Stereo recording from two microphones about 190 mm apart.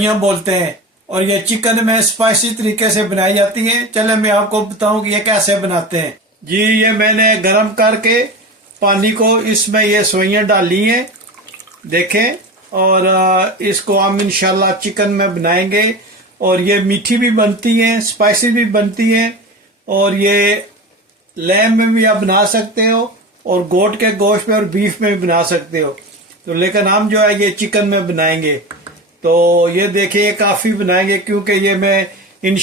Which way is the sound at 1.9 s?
30° right (ahead or behind).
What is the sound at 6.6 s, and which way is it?
Speech, 50° right (ahead or behind).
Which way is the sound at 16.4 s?
50° right (ahead or behind).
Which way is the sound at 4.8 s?
35° right (ahead or behind).